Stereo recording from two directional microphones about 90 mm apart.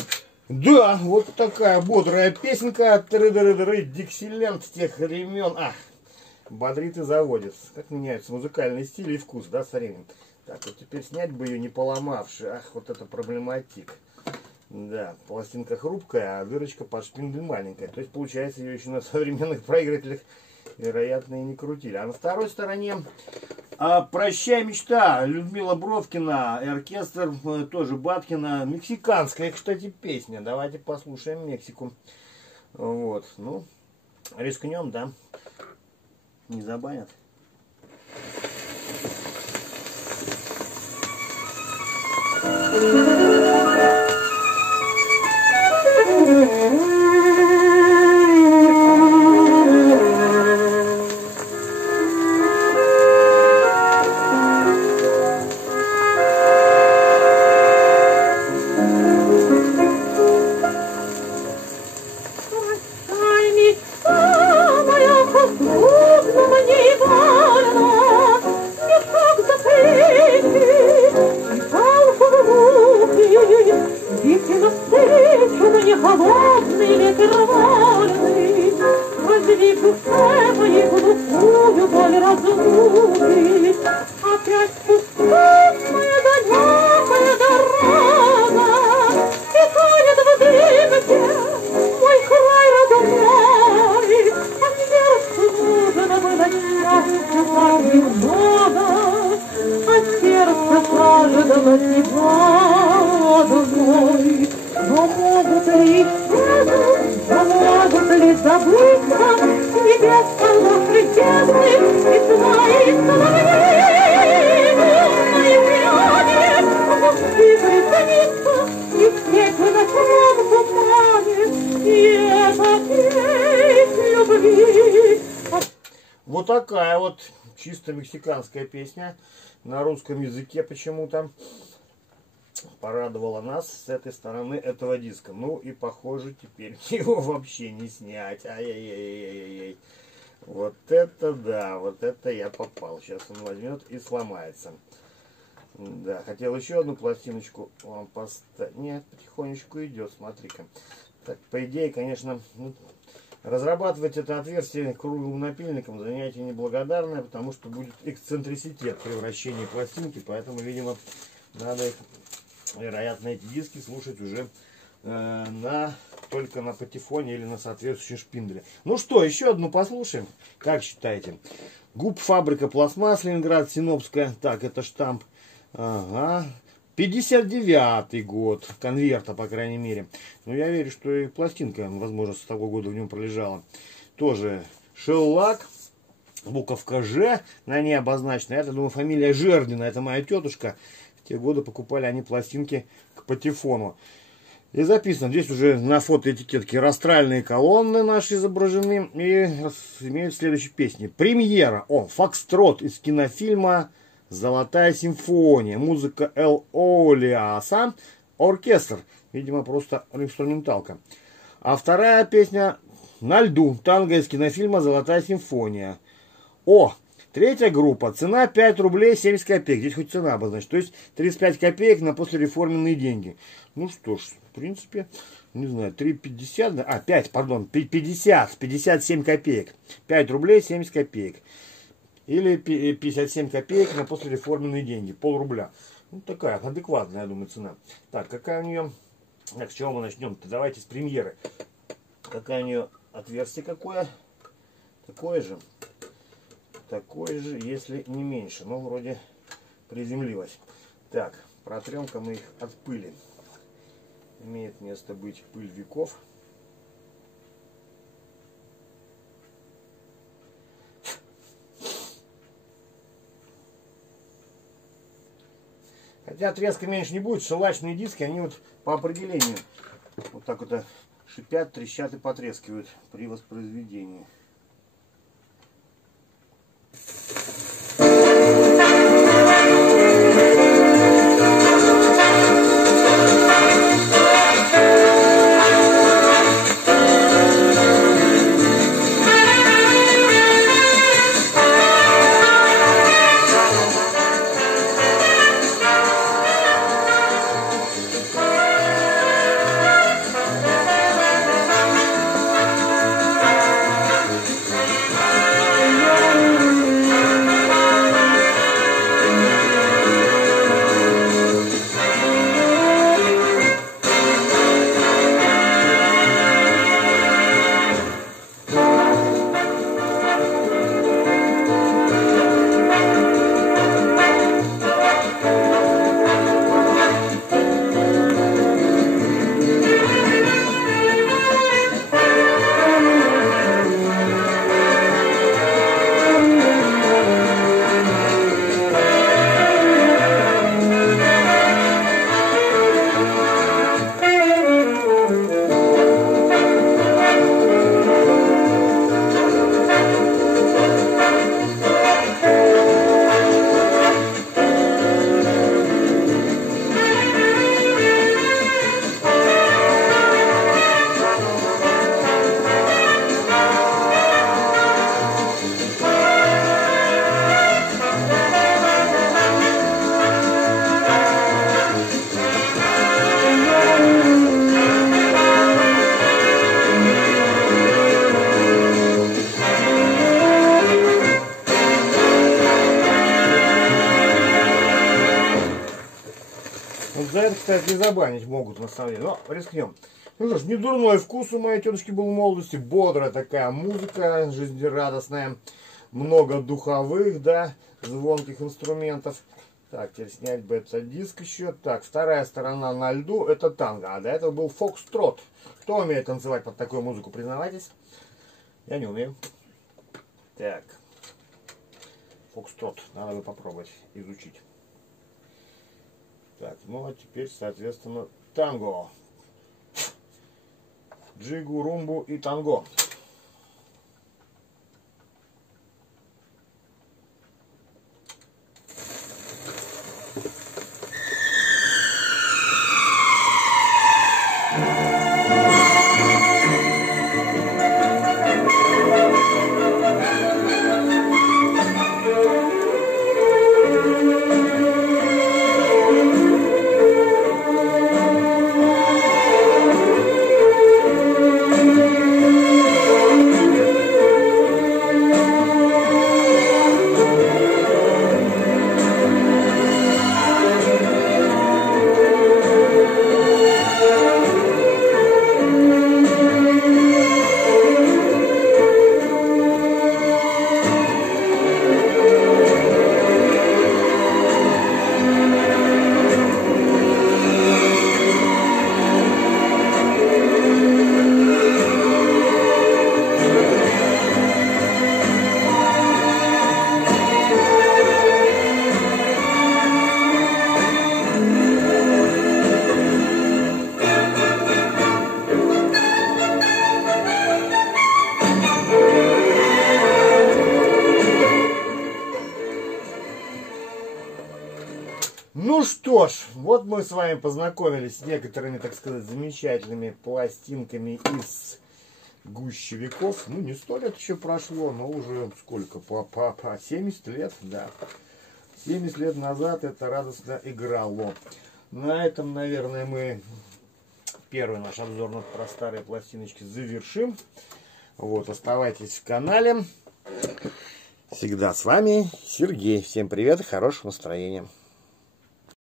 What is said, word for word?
Да, вот такая бодрая песенка от Тры-дыры-дыры, Диксиленд тех времен. А, бодрит и заводит. Как меняются музыкальные стили и вкус, да, со временем. Так, вот теперь снять бы ее не поломавши. Ах, вот это проблематик. Да, пластинка хрупкая, а дырочка под шпиндель маленькая. То есть, получается, ее еще на современных проигрывателях, вероятно, и не крутили. А на второй стороне а, «Прощай, мечта» Людмила Бровкина и оркестр тоже Баткина. Мексиканская, кстати, песня. Давайте послушаем Мексику. Вот, ну, рискнем, да? Не забанят. Вот такая вот чисто мексиканская песня на русском языке почему-то порадовала нас с этой стороны этого диска. Ну и похоже теперь его вообще не снять. Ай-яй-яй-яй-яй. Вот это да, вот это я попал. Сейчас он возьмет и сломается. Да, хотел еще одну пластиночку вам поставить. Нет, потихонечку идет, смотри-ка. Так, по идее, конечно, ну, разрабатывать это отверстие круглым напильником занятие неблагодарное, потому что будет эксцентриситет превращения пластинки, поэтому, видимо, надо их, вероятно, эти диски слушать уже э, на, только на патефоне или на соответствующем шпинделе. Ну что, еще одну послушаем, как считаете? Губ фабрика пластмасс Ленинград, Синопская, так, это штамп, ага. пятьдесят девятый год, конверта, по крайней мере. Но я верю, что и пластинка, возможно, с того года в нем пролежала. Тоже шеллак, буковка Ж на ней обозначена. Я думаю, фамилия Жердина, это моя тетушка. В те годы покупали они пластинки к патефону. И записано, здесь уже на фотоэтикетке растральные колонны наши изображены. И имеют следующие песни. Премьера, о, фокстрот из кинофильма «Золотая симфония», музыка Эл Олиаса, оркестр, видимо, просто инструменталка. А вторая песня «На льду», танго из кинофильма «Золотая симфония». О, третья группа, цена пять рублей семьдесят копеек, здесь хоть цена обозначена, то есть тридцать пять копеек на послереформенные деньги. Ну что ж, в принципе, не знаю, три пятьдесят, а, пять, пардон, пятьдесят, пятьдесят семь копеек, пять рублей семьдесят копеек. Или пятьдесят семь копеек на послереформенные деньги, пол рубля. Ну, такая адекватная, я думаю, цена. Так, какая у нее... Так, с чего мы начнем-то? Давайте с премьеры. Какая у нее отверстие какое? Такое же. Такое же, если не меньше. Но вроде приземлилось. Так, протрем-ка мы их от пыли. Имеет место быть пыль веков. Хотя отрезка меньше не будет, шелачные диски, они вот по определению вот так вот шипят, трещат и потрескивают при воспроизведении. За это, кстати, забанить могут на самом деле, но рискнем. Ну что ж, не дурной вкус у моей тетушки был в молодости, бодрая такая музыка, жизнерадостная, много духовых, да, звонких инструментов. Так, теперь снять бы этот диск еще. Так, вторая сторона на льду, это танго, а до этого был фокстрот. Кто умеет танцевать под такую музыку, признавайтесь? Я не умею. Так, фокстрот, надо бы попробовать изучить. Так, ну а теперь, соответственно, танго. Джигу, румбу и танго. Ну что ж, вот мы с вами познакомились с некоторыми, так сказать, замечательными пластинками из гуще веков. Ну, не сто лет еще прошло, но уже сколько? По, по, по семьдесят лет, да. семьдесят лет назад это радостно играло. На этом, наверное, мы первый наш обзор на про старые пластиночки завершим. Вот, оставайтесь в канале. Всегда с вами Сергей. Всем привет и хорошего настроения.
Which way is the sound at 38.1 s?
20° left (ahead or behind).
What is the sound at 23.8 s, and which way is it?
Speech, 25° left (ahead or behind).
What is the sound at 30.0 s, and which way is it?
Speech, 90° left.